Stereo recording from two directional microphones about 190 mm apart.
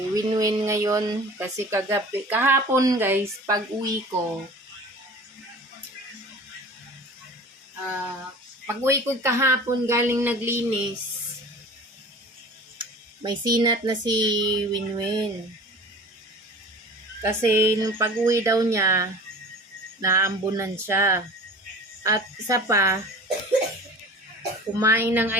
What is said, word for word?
Win-win ngayon kasi kagabi, kahapon guys, pag uwi ko, uh, pag uwi ko kahapon galing naglinis, may sinat na si Win-win. Kasi nung pag uwi daw niya, naambunan siya. At isa pa, kumain ng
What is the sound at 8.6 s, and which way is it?
Speech, 15° right (ahead or behind).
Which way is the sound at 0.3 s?
15° right (ahead or behind).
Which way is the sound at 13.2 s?
20° right (ahead or behind).